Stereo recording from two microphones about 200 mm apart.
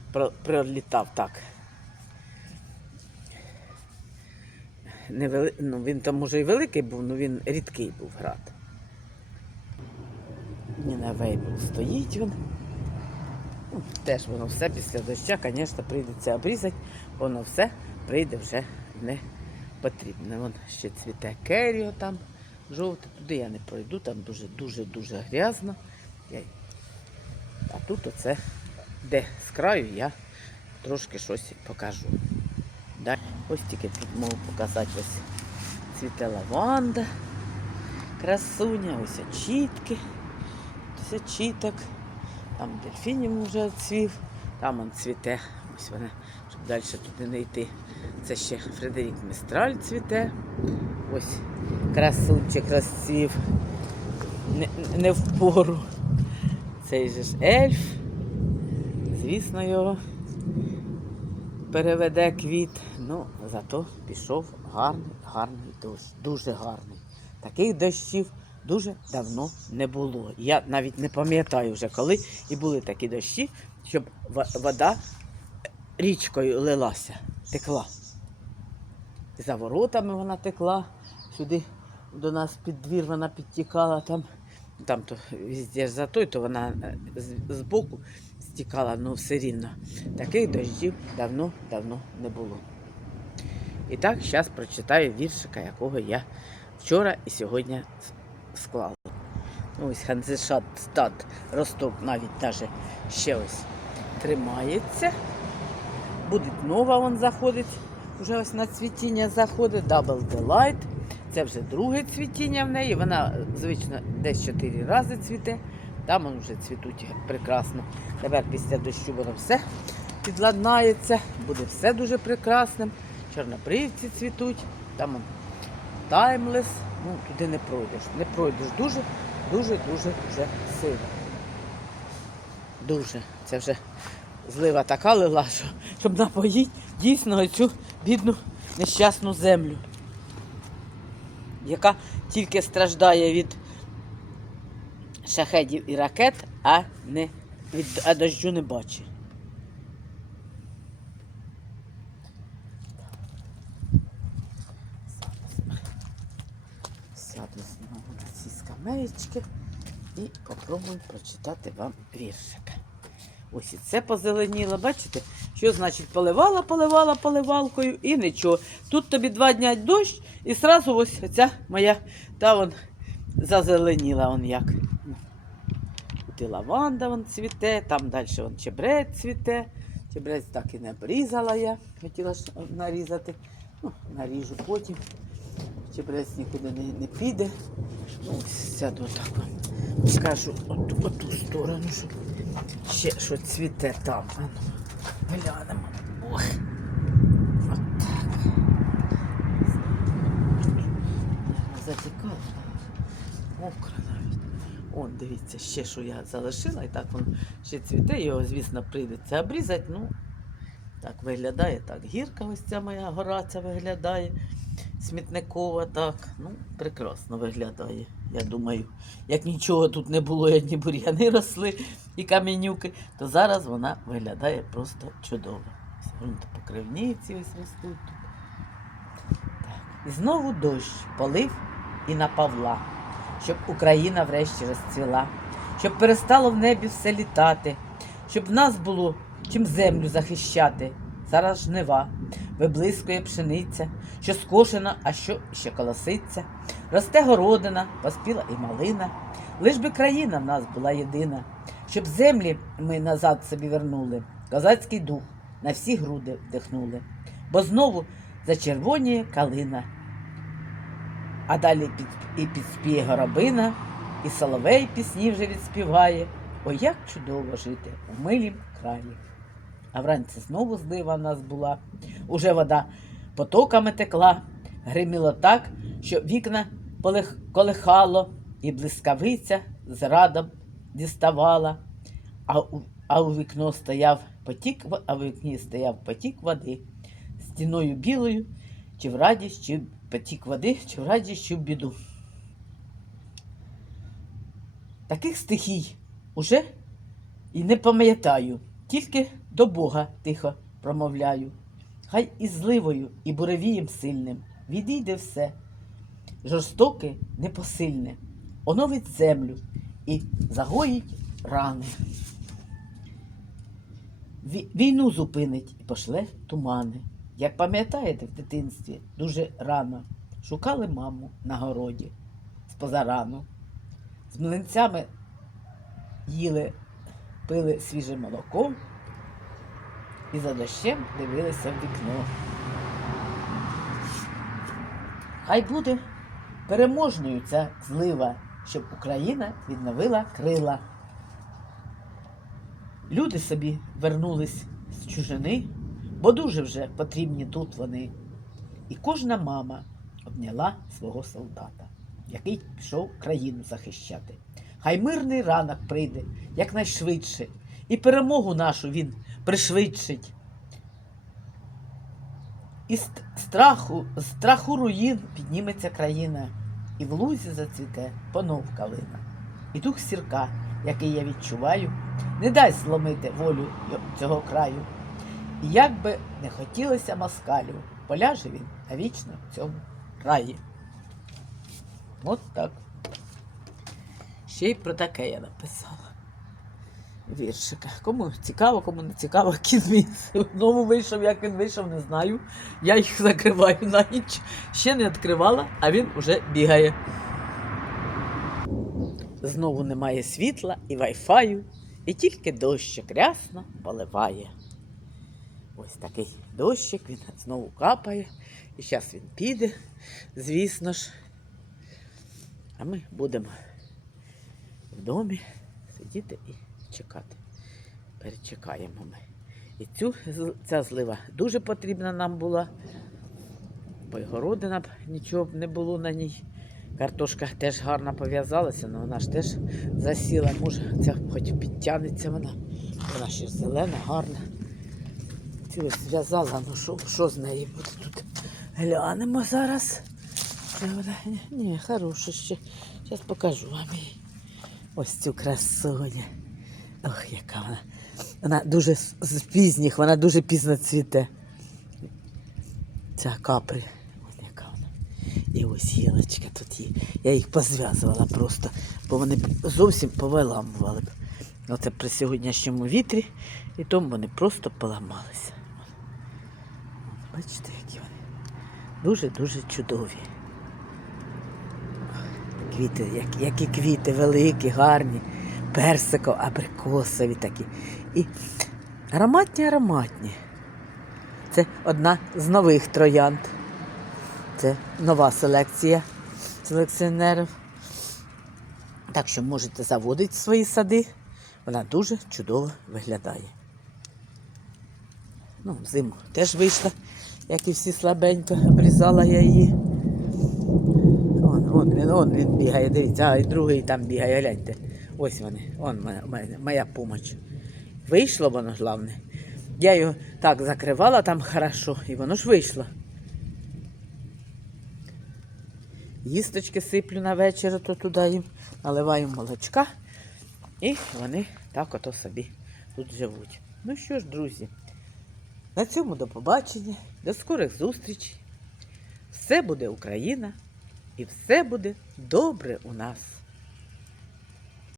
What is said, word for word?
пролітав так. Невели... Ну, він там може і великий був, але він рідкий був град. Ніна Вейбл стоїть він. Ну, теж воно все після дощу, звісно, прийдеться обрізати, воно все прийде вже не потрібно. Вон ще цвіте керіо там жовте, туди я не пройду, там дуже-дуже-дуже грязно. А тут оце, де з краю, я трошки щось покажу. Да? Ось тільки тут можу показати, ось цвіте лаванда, красуня, ось очітки, ось очіток, там дельфінів вже цвів, там он цвіте, ось вона, щоб далі туди не йти. Це ще Фредерік Містраль цвіте, ось красунчик розцвів, не, не в пору. Цей же ж ельф, звісно, його переведе квіт, ну, зато пішов гарний, гарний дощ, дуже гарний. Таких дощів дуже давно не було. Я навіть не пам'ятаю вже, коли і були такі дощі, щоб вода річкою лилася, текла. За воротами вона текла, сюди до нас під двір вона підтікала, там, там то везде ж за той, то вона з боку стікала, ну все рівно. Таких дощів давно-давно не було. І так, зараз прочитаю віршика, якого я вчора і сьогодні склала. Ось Ханзестад росток навіть навіть ще ось тримається. Буде нова, вон заходить, вже ось на цвітіння заходить, Double Delight. Це вже друге цвітіння в неї, вона, звично, десь чотири рази цвіте. Там вони вже цвітуть прекрасно. Тепер після дощу воно все підладнається, буде все дуже прекрасним. Чорнобривці цвітуть, там он Timeless, ну туди не пройдеш. Не пройдеш дуже, дуже, дуже вже сильно. Дуже. Це вже злива така лила, що, щоб напоїти дійсно цю бідну нещасну землю, яка тільки страждає від шахедів і ракет, а, не від, а дощу не бачить. Сяду знову на ці скамеєчки і попробую прочитати вам віршика. Ось і це позеленіло, бачите? Що значить поливала, поливала поливалкою і нічого. Тут тобі два дня дощ і одразу ось ця моя, та вон зазеленіла он як. Тут і лаванда вон цвіте, там далі вон чебрець цвіте. Чебрець так і не обрізала я, хотіла нарізати. Ну, наріжу потім. Чебрець нікуди не, не піде. Ну, ось сяду так вам покажу оту, оту сторону, щоб ще що цвіте там. А ну, глянемо. Ох. От так. Затікав. Мокро навіть. От, дивіться, ще що я залишила. І так воно ще цвіте. Його, звісно, прийдеться обрізати. Ну, так виглядає. Так, гірка ось ця моя гора ця виглядає. Смітникова, так. Ну, прекрасно виглядає. Я думаю, як нічого тут не було, як ні бур'яни росли і каменюки, то зараз вона виглядає просто чудово. Покривниці ось ростуть тут. Так. І знову дощ полив і на Павла, щоб Україна врешті розцвіла, щоб перестало в небі все літати, щоб в нас було чим землю захищати. Зараз жнива, виблискує пшениця, що скошена, а що ще колоситься. Росте городина, поспіла і малина, лиш би країна в нас була єдина, щоб землі ми назад собі вернули, козацький дух на всі груди вдихнули. Бо знову зачервоніє калина, а далі під, і підспіє горобина, і соловей пісні вже відспіває. Ой, як чудово жити у милім краї. А вранці знову злива в нас була, уже вода потоками текла, гриміло так, що вікна колихало, і блискавиця з радом діставала, а у, а у вікно стояв потік, а у вікні стояв потік води. стіною білою, чи в радість, чи в потік води, чи в радість, чи в біду. Таких стихій уже і не пам'ятаю, тільки до Бога тихо промовляю. Хай і зливою, і буревієм сильним відійде все, жорстоке, непосильне, оновить землю і загоїть рани. Війну зупинить і пошле тумани. Як пам'ятаєте, в дитинстві дуже рано шукали маму на городі з позарану. З млинцями їли, пили свіже молоко і за дощем дивилися в вікно. Хай буде переможною ця злива, щоб Україна відновила крила. Люди собі вернулись з чужини, бо дуже вже потрібні тут вони. І кожна мама обняла свого солдата, який пішов країну захищати. Хай мирний ранок прийде якнайшвидше, і перемогу нашу він пришвидшить. І з страху, з страху руїн підніметься країна, і в лузі зацвіте понов калина. І дух сірка, який я відчуваю, не дасть зломити волю цього краю. І як би не хотілося москалю, поляже він навічно в цьому краї. От так. Ще й про таке я написала. Віршика. Кому цікаво, кому не цікаво, кінь знову вийшов, як він вийшов, не знаю. Я їх закриваю на ніч. Ще не відкривала, а він уже бігає. Знову немає світла і вайфаю, і тільки дощик рясно поливає. Ось такий дощик, він знову капає. І зараз він піде, звісно ж. А ми будемо в домі сидіти і чекати. Перечекаємо ми. І цю, ця злива дуже потрібна нам була. Бо й городина нічого не було на ній. Картошка теж гарно пов'язалася, але вона ж теж засіла. Може, ця хоч підтягнеться вона. Вона ще зелена, гарна. Цю ось зв'язала, ну що, що з неї буде тут? Глянемо зараз. Ні, ні, хороша ще. Зараз покажу вам її. Ось цю красуню. Ох, яка вона. Вона дуже з пізніх, вона дуже пізно цвіте. Ця капри. Ось яка вона. І ось гілочка тут є. Я їх позв'язувала просто, бо вони зовсім повиламували. Оце при сьогоднішньому вітрі, і тому вони просто поламалися. Бачите, які вони. Дуже-дуже чудові. Квіти, як, які квіти великі, гарні, персико-абрикосові такі. І ароматні-ароматні. Це одна з нових троянд. Це нова селекція селекціонерів. Так що можете заводити свої сади. Вона дуже чудово виглядає. Ну, зиму теж вийшла, як і всі слабенько, обрізала я її. Он, он, він, он він бігає, дивіться, а і другий там бігає, гляньте. Ось вони, он моя, моя поміч. Вийшло воно, головне. Я його так закривала там хорошо, і воно ж вийшло. Їсточки сиплю на вечір, то туди їм наливаю молочка. І вони так ото собі тут живуть. Ну що ж, друзі, на цьому до побачення, до скорих зустрічей. Все буде Україна і все буде добре у нас.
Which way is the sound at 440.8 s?
10° right (ahead or behind).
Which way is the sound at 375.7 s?
10° right (ahead or behind).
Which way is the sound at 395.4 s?
10° left (ahead or behind).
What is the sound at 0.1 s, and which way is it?
Speech, 10° right (ahead or behind).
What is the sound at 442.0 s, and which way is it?
Speech, 20° right (ahead or behind).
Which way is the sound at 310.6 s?
10° right (ahead or behind).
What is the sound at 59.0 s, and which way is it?
Speech, 5° right (ahead or behind).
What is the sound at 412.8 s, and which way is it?
Speech, 5° left (ahead or behind).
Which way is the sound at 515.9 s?
15° right (ahead or behind).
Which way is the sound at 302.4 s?
10° right (ahead or behind).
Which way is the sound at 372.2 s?
10° right (ahead or behind).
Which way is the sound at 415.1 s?
10° left (ahead or behind).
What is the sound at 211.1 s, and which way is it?
Speech, centre (ahead or behind).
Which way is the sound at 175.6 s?
30° right (ahead or behind).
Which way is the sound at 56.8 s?
5° right (ahead or behind).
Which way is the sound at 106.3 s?
10° left (ahead or behind).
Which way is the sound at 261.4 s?
10° right (ahead or behind).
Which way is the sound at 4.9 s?
10° right (ahead or behind).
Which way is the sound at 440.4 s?
35° right (ahead or behind).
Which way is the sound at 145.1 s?
5° right (ahead or behind).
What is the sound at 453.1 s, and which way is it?
Speech, 15° right (ahead or behind).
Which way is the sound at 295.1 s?
10° right (ahead or behind).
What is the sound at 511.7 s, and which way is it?
Speech, 10° right (ahead or behind).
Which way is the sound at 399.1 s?
5° right (ahead or behind).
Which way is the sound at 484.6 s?
15° right (ahead or behind).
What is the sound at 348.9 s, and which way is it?
A man's voice, 10° right (ahead or behind).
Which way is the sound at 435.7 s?
15° right (ahead or behind).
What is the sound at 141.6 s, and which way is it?
Speech, 5° right (ahead or behind).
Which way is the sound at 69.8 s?
5° right (ahead or behind).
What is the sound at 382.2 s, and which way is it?
Speech, 5° right (ahead or behind).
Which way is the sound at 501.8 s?
20° right (ahead or behind).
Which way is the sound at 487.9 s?
15° right (ahead or behind).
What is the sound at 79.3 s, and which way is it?
Speech, 5° right (ahead or behind).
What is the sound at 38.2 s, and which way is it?
Speech, 5° right (ahead or behind).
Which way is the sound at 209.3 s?
5° right (ahead or behind).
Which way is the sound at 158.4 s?
15° right (ahead or behind).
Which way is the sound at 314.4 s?
10° right (ahead or behind).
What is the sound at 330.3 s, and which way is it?
Speech, 10° right (ahead or behind).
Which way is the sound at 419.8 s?
10° left (ahead or behind).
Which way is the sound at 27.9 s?
15° left (ahead or behind).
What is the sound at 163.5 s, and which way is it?
Speech, 10° right (ahead or behind).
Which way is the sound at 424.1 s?
5° left (ahead or behind).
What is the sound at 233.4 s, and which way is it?
Speech, 10° right (ahead or behind).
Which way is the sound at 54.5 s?
5° right (ahead or behind).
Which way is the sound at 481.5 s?
15° right (ahead or behind).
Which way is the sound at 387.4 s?
15° left (ahead or behind).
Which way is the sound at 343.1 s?
5° right (ahead or behind).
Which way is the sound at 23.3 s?
5° left (ahead or behind).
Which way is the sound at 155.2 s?
25° right (ahead or behind).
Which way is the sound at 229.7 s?
10° right (ahead or behind).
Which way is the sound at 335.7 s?
10° right (ahead or behind).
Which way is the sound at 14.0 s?
5° left (ahead or behind).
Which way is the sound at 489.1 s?
20° right (ahead or behind).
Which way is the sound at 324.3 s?
10° right (ahead or behind).